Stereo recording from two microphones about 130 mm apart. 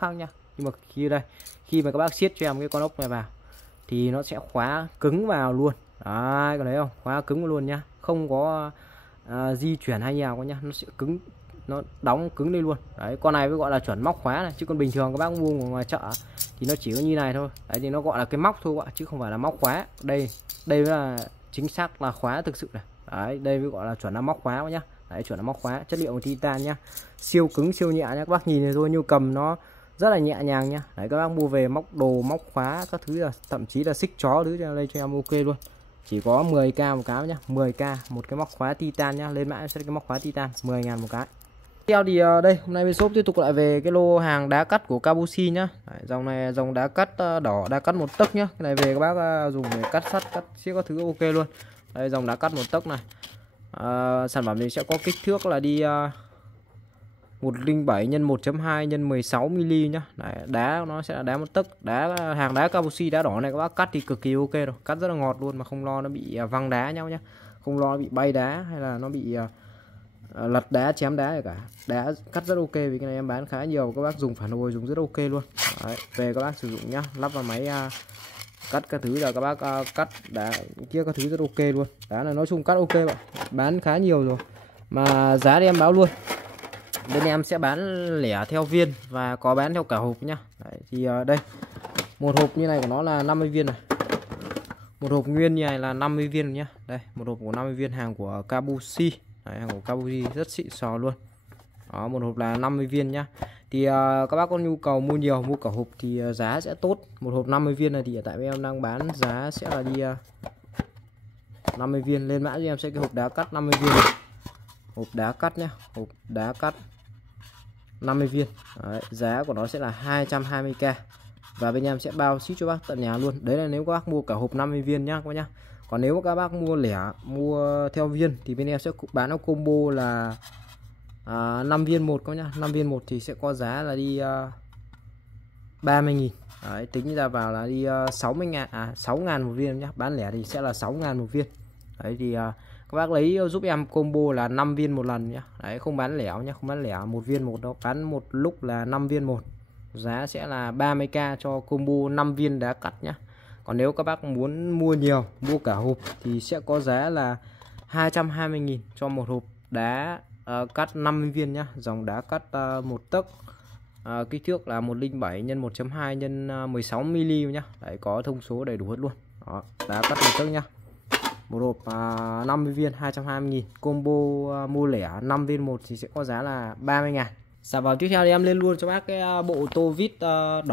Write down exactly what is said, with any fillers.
sao nha. Nhưng mà khi đây khi mà các bác siết cho em cái con ốc này vào thì nó sẽ khóa cứng vào luôn. Đấy, có thấy không? Khóa cứng luôn nhá, không có à, di chuyển hay nào nhá, nó sẽ cứng, nó đóng cứng đây luôn. Đấy, con này mới gọi là chuẩn móc khóa này, chứ còn bình thường các bác mua ngoài chợ thì nó chỉ có như này thôi. Đấy thì nó gọi là cái móc thôi các bạn, chứ không phải là móc khóa. Đây đây mới là chính xác là khóa thực sự này. Đấy, đây mới gọi là chuẩn là móc khóa nhá. Đấy, chuẩn là móc khóa, chất liệu titan nhá, siêu cứng siêu nhẹ nhá. Các bác nhìn này thôi, như cầm nó rất là nhẹ nhàng nhá. Đấy, các bác mua về móc đồ, móc khóa các thứ, là thậm chí là xích chó thứ cho đây cho em ok luôn. Chỉ có mười k một cái nhá, mười k một cái móc khóa titan nhá. Lên mã sẽ cái móc khóa titan mười ngàn một cái. Theo thì uh, đây hôm nay bên shop tiếp tục lại về cái lô hàng đá cắt của Kabushi nhá. Đấy, dòng này dòng đá cắt uh, đỏ, đá cắt một tấc nhá. Cái này về các bác uh, dùng để cắt sắt, cắt xiếc các thứ ok luôn. Đây dòng đá cắt một tấc này. Uh, sản phẩm này sẽ có kích thước là đi uh, một không bảy nhân một chấm hai nhân mười sáu mi li nhá. Đấy, đá nó sẽ là đá một tấc. Đá hàng đá Kabushi đá đỏ này các bác cắt thì cực kỳ ok rồi, cắt rất là ngọt luôn mà không lo nó bị uh, văng đá nhau nhá. Không lo nó bị bay đá hay là nó bị uh, lật đá, chém đá gì cả. Đá cắt rất ok, vì cái này em bán khá nhiều, các bác dùng phản hồi dùng rất ok luôn. Đấy, về các bác sử dụng nhá, lắp vào máy uh, cắt các thứ là các bác uh, cắt đá kia các thứ rất ok luôn. Đá là nói chung cắt ok bạn, bán khá nhiều rồi mà giá thì em báo luôn, bên em sẽ bán lẻ theo viên và có bán theo cả hộp nhá. Đấy, thì uh, đây một hộp như này của nó là năm mươi viên này, một hộp nguyên như này là năm mươi viên nhá. Đây một hộp của năm mươi viên, hàng của Kabushi. Đấy, hàng của Kabushi rất xịn sò luôn. Đó, một hộp là năm mươi viên nhá. Thì uh, các bác có nhu cầu mua nhiều, mua cả hộp thì uh, giá sẽ tốt. Một hộp năm mươi viên này thì tại vì em đang bán giá sẽ là đi uh, năm mươi viên. Lên mã cho em sẽ cái hộp đá cắt năm mươi viên này. Hộp đá cắt nhá, hộp đá cắt năm mươi viên. Đấy, giá của nó sẽ là hai trăm hai mươi k. Và bên em sẽ bao ship cho bác tận nhà luôn. Đấy là nếu các bác mua cả hộp năm mươi viên nhá các bác nhá. Còn nếu các bác mua lẻ, mua theo viên thì bên em sẽ bán nó combo là à, năm viên một các nhá. năm viên một thì sẽ có giá là đi uh, ba mươi nghìn. Đấy, tính ra vào là đi uh, sáu mươi ngàn, à sáu ngàn một viên nhá. Bán lẻ thì sẽ là sáu ngàn một viên. Đấy thì uh, các bác lấy giúp em combo là năm viên một lần nhá. Đấy, không bán lẻ nhá, không bán lẻ một viên một đâu, bán một lúc là năm viên một. Giá sẽ là ba mươi k cho combo năm viên đá cắt nhá. Còn nếu các bác muốn mua nhiều, mua cả hộp thì sẽ có giá là hai trăm hai mươi nghìn cho một hộp đá uh, cắt năm mươi viên nhá. Dòng đá cắt uh, một tấc, uh, kích thước là một không bảy nhân một chấm hai nhân mười sáu mi li nhá. Đấy, có thông số đầy đủ hết luôn. Đó, đá cắt một tấc nhá. Một hộp uh, năm mươi viên hai trăm hai mươi nghìn. Combo uh, mua lẻ năm viên một thì sẽ có giá là ba mươi ngàn. Sản phẩm tiếp theo thì em lên luôn cho bác cái uh, bộ tô vít uh, đỏ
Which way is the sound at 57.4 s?
5° right (ahead or behind).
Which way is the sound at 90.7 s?
15° left (ahead or behind).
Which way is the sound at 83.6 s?
50° right (ahead or behind).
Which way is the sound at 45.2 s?
5° right (ahead or behind).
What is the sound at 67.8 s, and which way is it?
Speech, 30° left (ahead or behind).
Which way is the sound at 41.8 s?
5° right (ahead or behind).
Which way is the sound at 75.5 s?
15° left (ahead or behind).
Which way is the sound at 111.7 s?
35° left (ahead or behind).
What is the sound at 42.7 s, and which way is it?
Speech, 40° right (ahead or behind).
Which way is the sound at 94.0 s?
5° left (ahead or behind).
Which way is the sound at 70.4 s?
30° left (ahead or behind).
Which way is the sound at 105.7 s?
30° left (ahead or behind).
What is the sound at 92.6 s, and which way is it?
Speech, 35° left (ahead or behind).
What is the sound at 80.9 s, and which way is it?
Speech, 25° right (ahead or behind).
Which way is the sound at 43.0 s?
50° right (ahead or behind).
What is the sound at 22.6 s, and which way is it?
Speech, 10° right (ahead or behind).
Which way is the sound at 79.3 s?
Centre (ahead or behind).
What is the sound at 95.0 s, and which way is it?
Speech, 30° left (ahead or behind).